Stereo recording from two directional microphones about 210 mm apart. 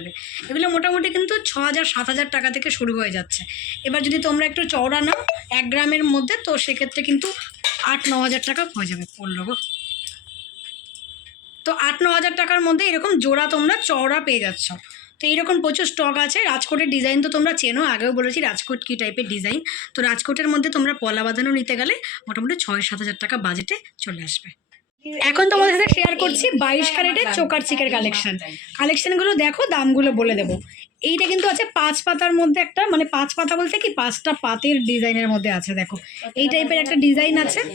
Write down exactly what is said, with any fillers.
এগুলো মোটামুটি কিন্তু ছ হাজার সাত হাজার টাকা থেকে শুরু হয়ে যাচ্ছে। এবার যদি তোমরা একটু চওড়া নাও এক গ্রামের মধ্যে, তো সেক্ষেত্রে কিন্তু আট ন হাজার টাকা হয়ে যাবে পড়লো গো। তো আট ন হাজার টাকার মধ্যে এরকম জোড়া তোমরা চওড়া পেয়ে যাচ্ছ। তো এইরকম প্রচুর স্টক আছে। রাজকোটের ডিজাইন তো তোমরা চেনো, আগেও বলেছি রাজকোট কী টাইপের ডিজাইন। তো রাজকোটের মধ্যে তোমরা পলা বাঁধানো নিতে গেলে মোটামুটি ছয় সাত হাজার টাকা বাজেটে চলে আসবে। এখন তোমাদের সাথে শেয়ার করছি বাইশ ক্যারেটের চোকার চিকের কালেকশন। কালেকশানগুলো দেখো, দামগুলো বলে দেবো। এইটা কিন্তু আছে পাঁচ পাতার মধ্যে একটা, মানে পাঁচ পাতা বলতে কি পাঁচটা পাতের ডিজাইনের মধ্যে আছে। দেখো এই টাইপের একটা ডিজাইন আছে।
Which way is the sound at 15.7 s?
55° left (ahead or behind).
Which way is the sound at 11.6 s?
15° left (ahead or behind).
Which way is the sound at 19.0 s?
15° left (ahead or behind).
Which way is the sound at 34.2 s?
Centre (ahead or behind).